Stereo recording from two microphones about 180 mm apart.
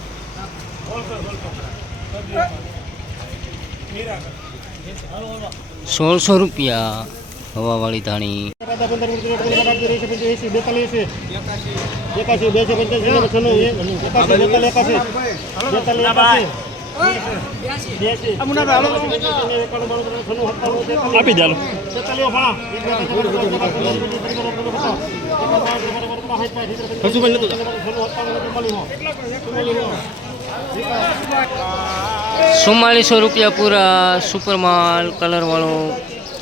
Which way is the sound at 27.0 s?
40° right (ahead or behind).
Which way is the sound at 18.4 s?
20° left (ahead or behind).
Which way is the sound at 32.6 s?
Centre (ahead or behind).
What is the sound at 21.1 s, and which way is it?
A man's voice, 45° right (ahead or behind).